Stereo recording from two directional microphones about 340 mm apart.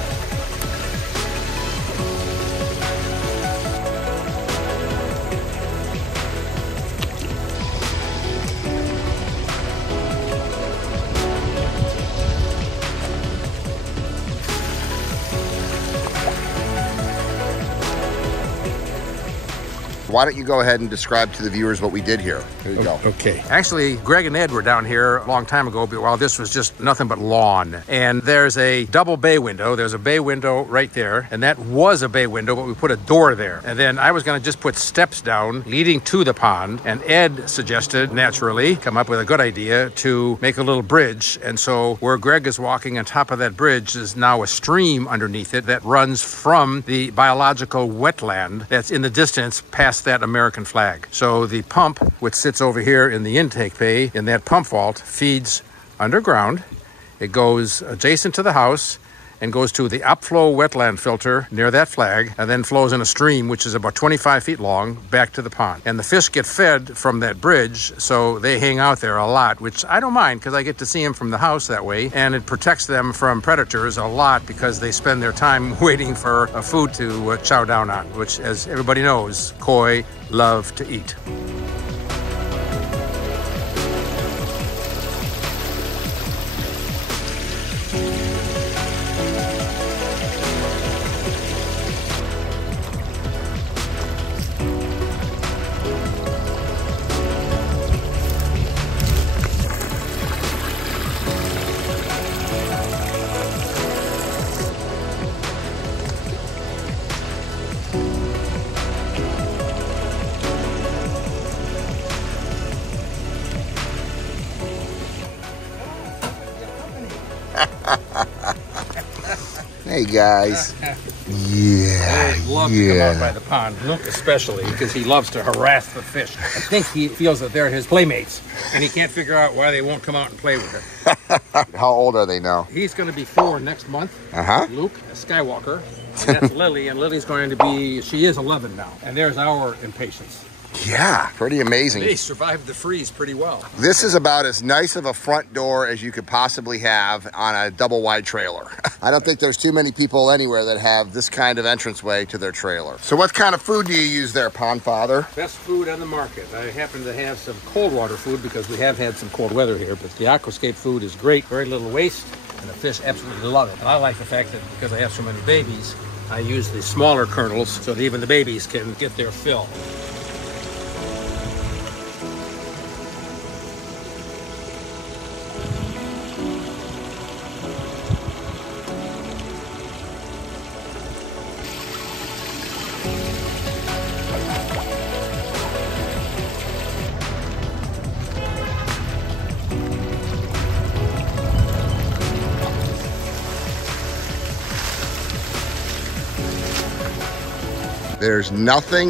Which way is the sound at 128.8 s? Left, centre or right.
Right.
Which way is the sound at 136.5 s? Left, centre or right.
Left.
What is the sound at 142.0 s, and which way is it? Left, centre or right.
Speech, centre.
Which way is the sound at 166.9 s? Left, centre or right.
Centre.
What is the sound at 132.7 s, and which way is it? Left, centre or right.
A man's voice, left.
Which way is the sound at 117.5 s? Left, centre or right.
Centre.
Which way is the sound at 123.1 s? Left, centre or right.
Centre.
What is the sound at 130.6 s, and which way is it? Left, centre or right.
Speech, centre.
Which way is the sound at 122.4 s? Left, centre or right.
Centre.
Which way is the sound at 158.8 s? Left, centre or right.
Centre.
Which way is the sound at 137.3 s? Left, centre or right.
Centre.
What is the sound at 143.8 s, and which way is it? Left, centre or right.
Speech, centre.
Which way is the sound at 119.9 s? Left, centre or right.
Centre.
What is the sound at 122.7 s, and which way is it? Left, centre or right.
Speech, centre.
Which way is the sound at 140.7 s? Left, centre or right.
Centre.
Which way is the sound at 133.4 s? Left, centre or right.
Centre.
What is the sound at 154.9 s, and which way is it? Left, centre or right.
Speech, centre.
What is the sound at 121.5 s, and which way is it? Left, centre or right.
Speech, centre.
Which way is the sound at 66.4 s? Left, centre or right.
Centre.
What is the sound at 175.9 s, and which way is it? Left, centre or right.
Rain on surface, centre.